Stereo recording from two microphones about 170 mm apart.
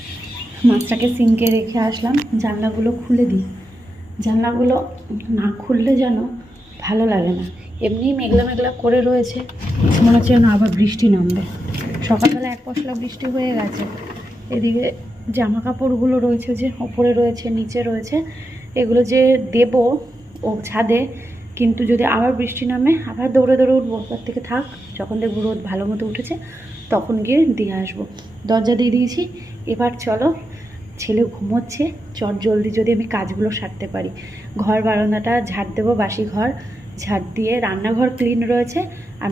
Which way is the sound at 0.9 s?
10° right (ahead or behind).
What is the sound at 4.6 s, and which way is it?
A woman's voice, 15° right (ahead or behind).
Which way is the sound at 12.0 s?
20° right (ahead or behind).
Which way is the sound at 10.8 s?
25° right (ahead or behind).